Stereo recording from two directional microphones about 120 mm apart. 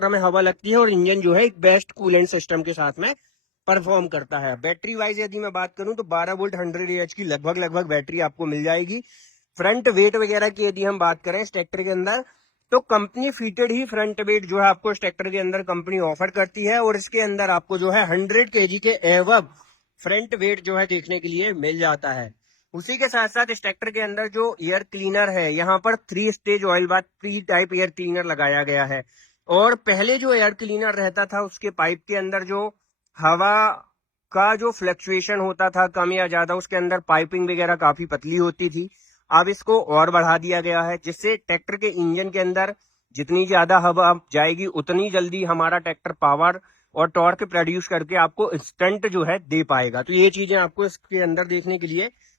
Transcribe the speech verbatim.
में हवा लगती है और इंजन जो है एक बेस्ट कूलेंट सिस्टम के साथ में परफॉर्म करता है। बैटरी वाइज यदि मैं बात करूं तो बारह वोल्ट हंड्रेड एएच की लगभग लगभग बैटरी आपको मिल जाएगी। फ्रंट वेट वगैरह की यदि हम बात करें इस ट्रैक्टर के अंदर तो कंपनी फीटेड ही फ्रंट वेट जो है आपको इस ट्रैक्टर के अंदर कंपनी ऑफर करती है और इसके अंदर आपको जो है हंड्रेड केजी के एवब फ्रंट वेट जो है देखने के लिए मिल जाता है। उसी के साथ साथ इस ट्रैक्टर के अंदर जो एयर क्लीनर है यहाँ पर three stage oil bath pre type air cleaner लगाया गया है और पहले जो एयर क्लीनर रहता था उसके पाइप के अंदर जो हवा का जो फ्लक्चुएशन होता था कम या ज्यादा उसके अंदर पाइपिंग वगैरह काफी पतली होती थी। अब इसको और बढ़ा दिया गया है जिससे ट्रैक्टर के इंजन के अंदर जितनी ज्यादा हवा जाएगी उतनी जल्दी हमारा ट्रैक्टर पावर और टॉर्क प्रोड्यूस करके आपको इंस्टेंट जो है दे पाएगा। तो ये चीजें आपको इसके अंदर देखने के लिए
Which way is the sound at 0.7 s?
70° right (ahead or behind).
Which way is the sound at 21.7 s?
45° left (ahead or behind).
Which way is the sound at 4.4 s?
40° left (ahead or behind).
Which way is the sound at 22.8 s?
25° left (ahead or behind).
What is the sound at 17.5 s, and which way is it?
A man's voice, 30° left (ahead or behind).